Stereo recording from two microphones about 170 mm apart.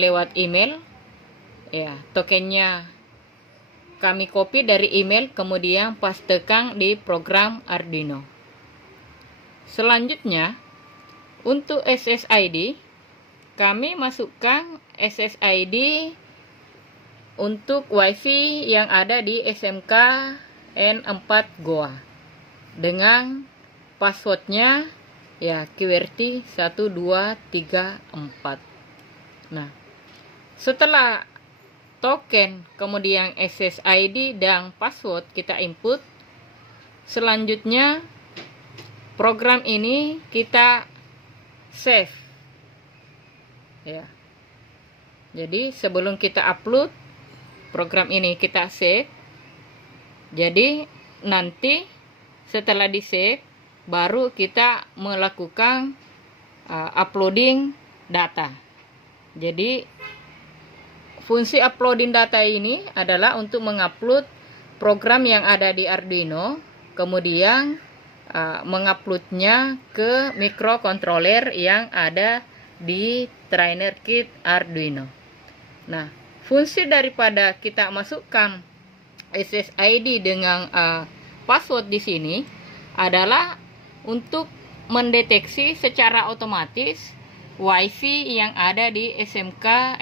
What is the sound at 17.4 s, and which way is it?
A woman's voice, 30° left (ahead or behind).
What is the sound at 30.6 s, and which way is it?
A woman's voice, 25° left (ahead or behind).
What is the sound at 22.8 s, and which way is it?
A woman's voice, 25° left (ahead or behind).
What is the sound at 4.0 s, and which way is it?
Speech, 30° left (ahead or behind).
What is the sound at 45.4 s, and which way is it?
Speech, 25° left (ahead or behind).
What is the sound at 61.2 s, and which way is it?
Speech, 30° left (ahead or behind).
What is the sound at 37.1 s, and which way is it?
A woman's voice, 30° left (ahead or behind).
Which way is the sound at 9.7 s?
30° left (ahead or behind).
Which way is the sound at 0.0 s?
30° left (ahead or behind).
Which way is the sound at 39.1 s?
25° left (ahead or behind).